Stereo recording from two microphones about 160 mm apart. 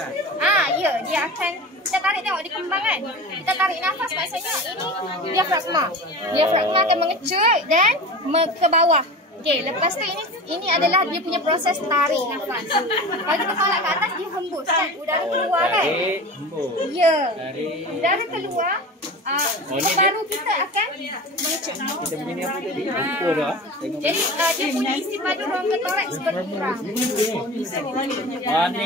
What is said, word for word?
Ah, ya, dia akan kita tarik tengok dia kembang kan. Kita tarik nafas maksudnya ini diafragma. Diafragma akan mengecut dan ke bawah. Okey, lepas tu ini ini adalah dia punya proses tarik nafas. Kalau kita tolak ke atas dia hembus kan, udara keluar kan. Hembus. Ya. Udara keluar. Uh, oh, baru kita akan mengecut. Kita begini apa tadi? Lupa dah. Jadi uh, dia punya isi padu ruang toraks berkurang.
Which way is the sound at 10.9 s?
35° right (ahead or behind).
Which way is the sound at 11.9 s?
20° right (ahead or behind).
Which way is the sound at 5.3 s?
20° right (ahead or behind).